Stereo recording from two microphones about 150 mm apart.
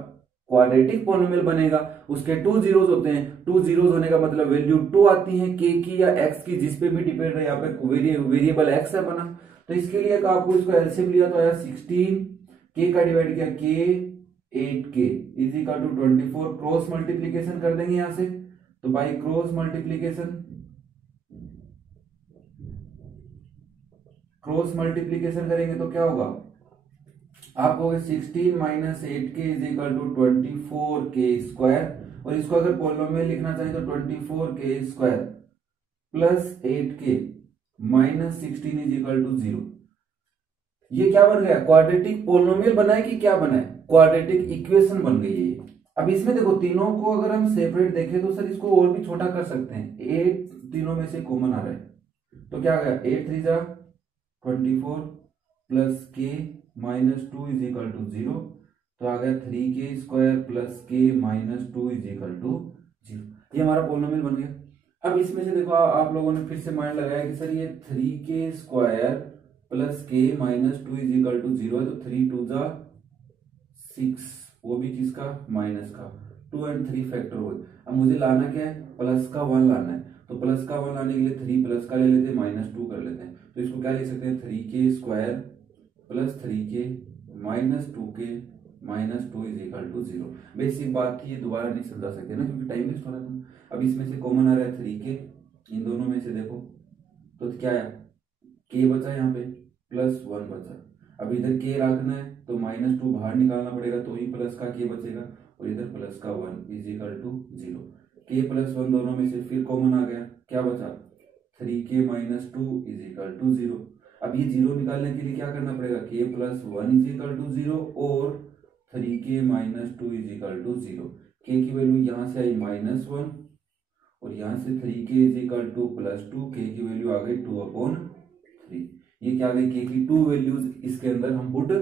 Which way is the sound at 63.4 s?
20° right (ahead or behind).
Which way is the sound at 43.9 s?
10° right (ahead or behind).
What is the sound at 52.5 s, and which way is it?
Speech, 5° right (ahead or behind).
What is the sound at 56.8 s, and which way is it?
Speech, 10° right (ahead or behind).